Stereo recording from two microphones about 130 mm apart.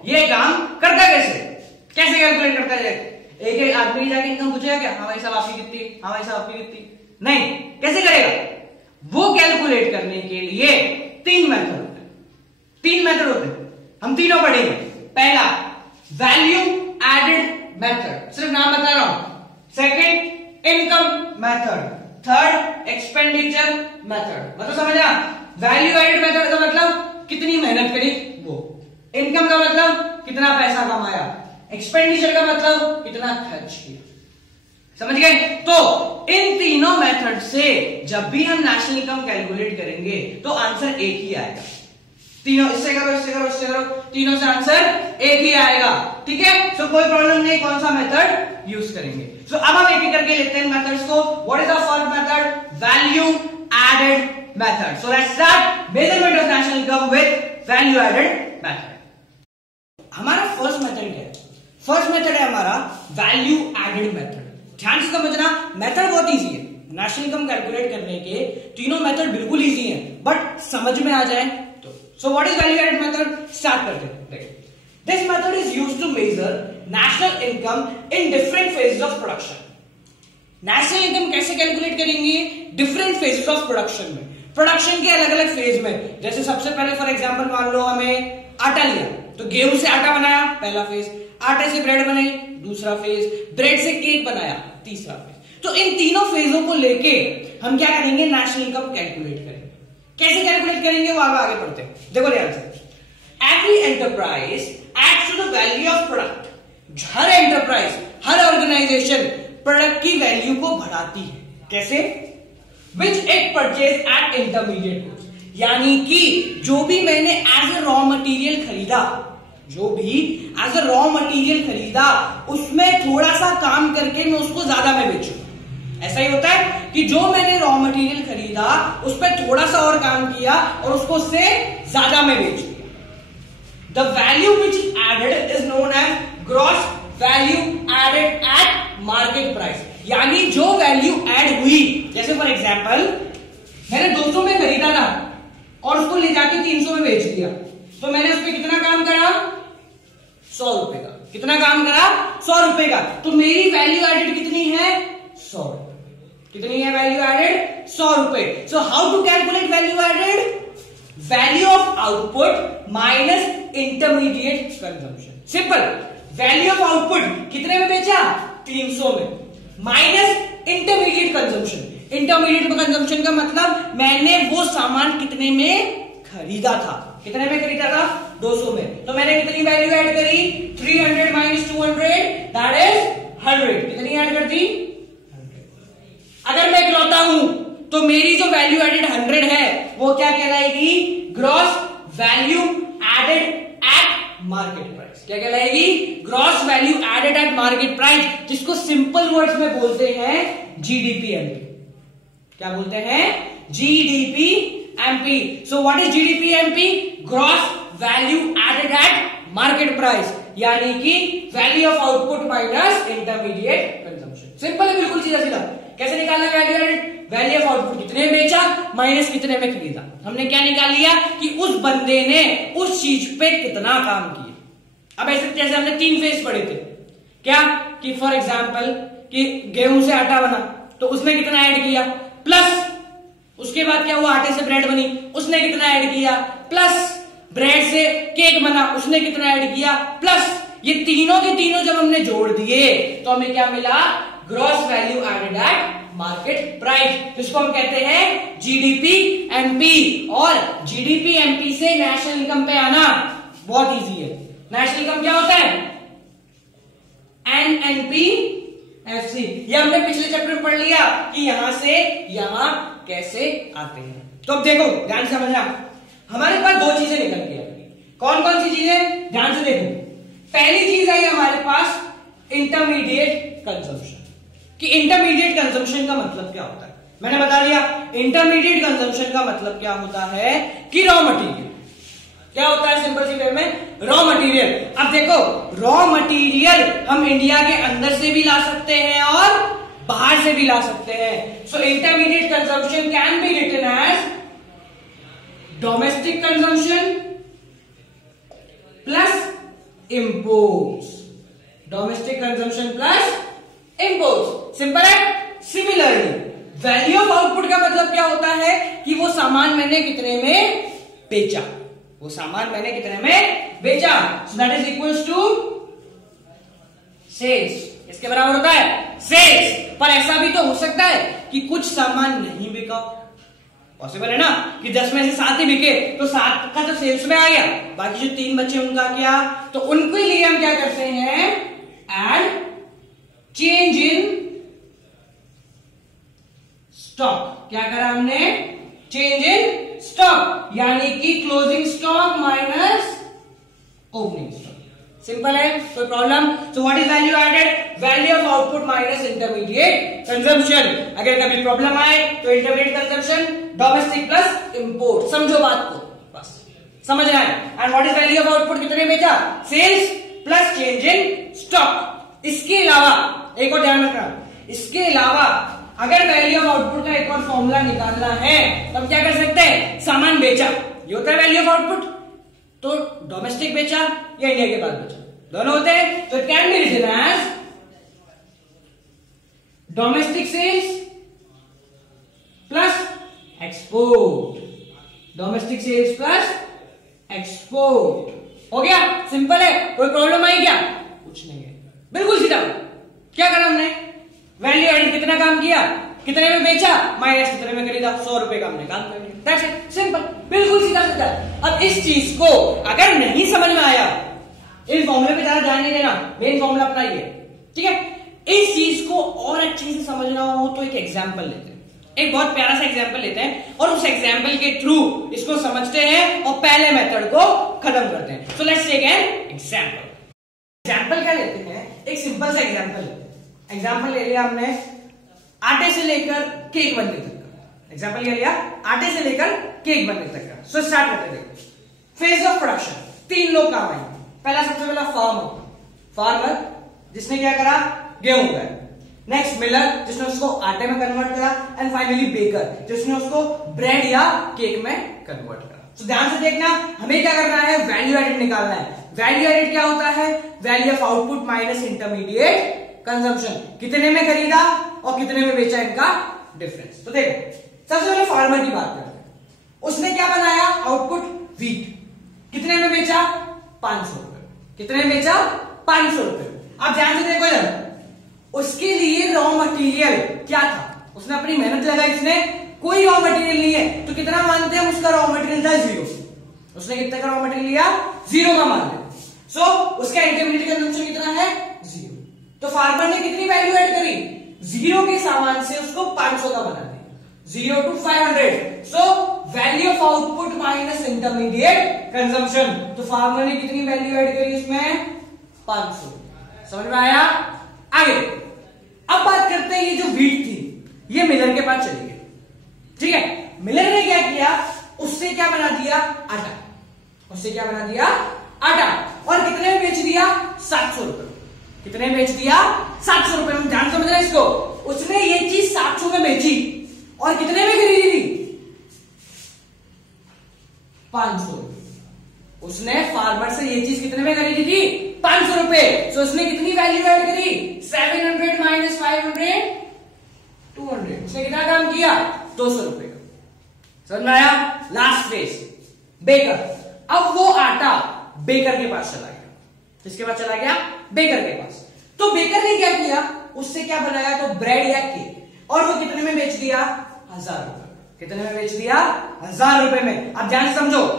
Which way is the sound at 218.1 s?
15° right (ahead or behind).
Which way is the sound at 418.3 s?
Centre (ahead or behind).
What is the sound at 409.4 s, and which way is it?
A woman's voice, 30° left (ahead or behind).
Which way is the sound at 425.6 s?
Centre (ahead or behind).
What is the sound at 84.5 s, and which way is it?
A woman's voice, 20° left (ahead or behind).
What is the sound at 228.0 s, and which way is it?
A woman's voice, centre (ahead or behind).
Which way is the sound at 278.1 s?
15° left (ahead or behind).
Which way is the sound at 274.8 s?
5° left (ahead or behind).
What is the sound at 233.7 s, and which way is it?
A woman's voice, centre (ahead or behind).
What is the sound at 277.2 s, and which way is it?
A man's voice, 35° left (ahead or behind).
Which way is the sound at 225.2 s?
Centre (ahead or behind).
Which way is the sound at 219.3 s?
Centre (ahead or behind).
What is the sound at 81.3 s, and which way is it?
A man's voice, centre (ahead or behind).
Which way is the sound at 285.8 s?
15° left (ahead or behind).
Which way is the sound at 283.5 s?
15° right (ahead or behind).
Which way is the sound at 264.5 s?
10° left (ahead or behind).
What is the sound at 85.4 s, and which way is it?
A man's voice, centre (ahead or behind).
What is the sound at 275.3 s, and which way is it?
A woman's voice, 15° left (ahead or behind).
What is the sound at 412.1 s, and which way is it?
A woman's voice, centre (ahead or behind).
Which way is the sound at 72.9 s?
Centre (ahead or behind).